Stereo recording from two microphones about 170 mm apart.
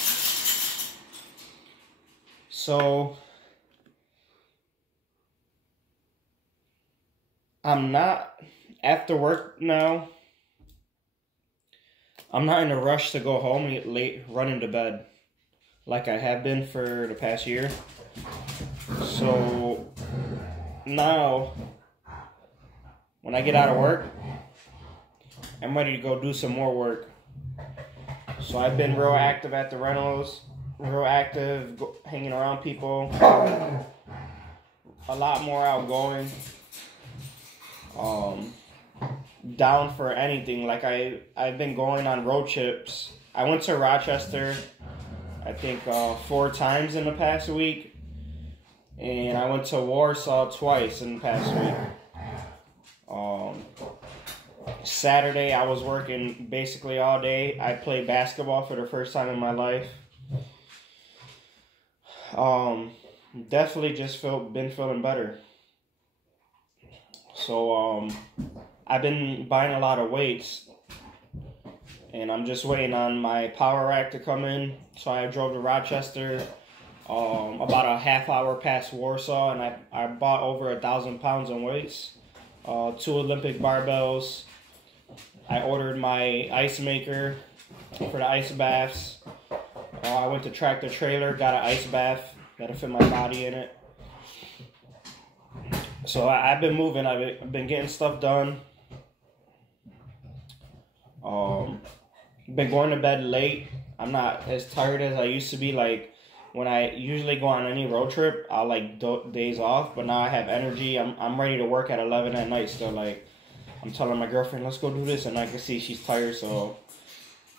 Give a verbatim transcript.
So I'm not, after work now, I'm not in a rush to go home and get late, run into bed like I have been for the past year. So now, when I get out of work, I'm ready to go do some more work. So I've been real active at the rentals, real active, go, hanging around people, a lot more outgoing, um, down for anything. Like I, I've been going on road trips. I went to Rochester, I think uh, four times in the past week, and I went to Warsaw twice in the past week. Um, Saturday I was working basically all day. I played basketball for the first time in my life. Um, definitely just felt been feeling better. So um, I've been buying a lot of weights, and I'm just waiting on my power rack to come in. So I drove to Rochester, um, about a half hour past Warsaw, and I I bought over a thousand pounds of weights, uh, two Olympic barbells. I ordered my ice maker for the ice baths. Uh, I went to Tractor Trailer, got an ice bath that'll fit my body in it. So I, I've been moving. I've been, I've been getting stuff done. Um, been going to bed late. I'm not as tired as I used to be. Like when I usually go on any road trip, I'll like do days off. But now I have energy. I'm I'm ready to work at eleven at night still. Like I'm telling my girlfriend, let's go do this, and I can see she's tired. So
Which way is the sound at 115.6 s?
30° left (ahead or behind).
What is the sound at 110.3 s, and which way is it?
Speech, 30° left (ahead or behind).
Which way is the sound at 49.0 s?
30° left (ahead or behind).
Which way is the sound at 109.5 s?
35° right (ahead or behind).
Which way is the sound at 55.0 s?
30° left (ahead or behind).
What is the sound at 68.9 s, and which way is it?
Speech, 30° left (ahead or behind).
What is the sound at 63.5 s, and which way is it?
Speech, 30° left (ahead or behind).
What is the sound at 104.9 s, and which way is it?
Speech, 30° left (ahead or behind).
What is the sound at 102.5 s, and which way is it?
Speech, 30° left (ahead or behind).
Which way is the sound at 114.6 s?
30° right (ahead or behind).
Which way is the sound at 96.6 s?
35° right (ahead or behind).